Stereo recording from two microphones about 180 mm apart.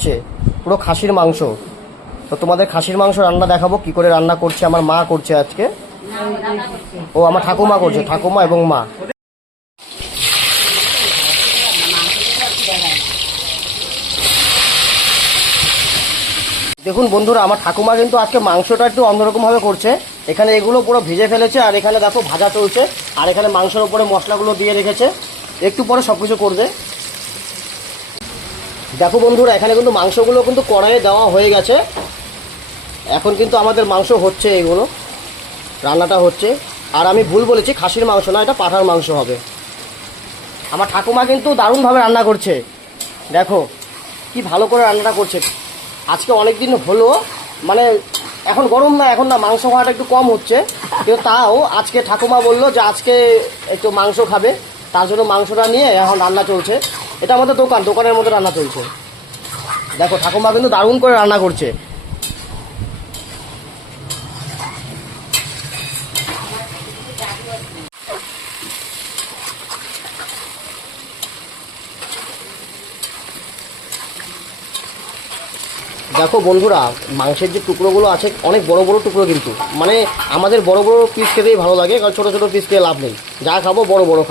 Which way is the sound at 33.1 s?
20° left (ahead or behind).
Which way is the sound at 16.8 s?
10° left (ahead or behind).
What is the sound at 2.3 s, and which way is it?
A man's voice, 15° left (ahead or behind).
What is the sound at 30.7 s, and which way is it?
Speech, 25° left (ahead or behind).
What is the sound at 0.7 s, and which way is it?
A man's voice, 15° left (ahead or behind).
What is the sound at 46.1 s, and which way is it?
Speech, 25° left (ahead or behind).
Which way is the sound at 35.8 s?
25° left (ahead or behind).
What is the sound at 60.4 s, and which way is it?
Speech, 15° left (ahead or behind).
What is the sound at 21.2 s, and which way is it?
Speech, 10° left (ahead or behind).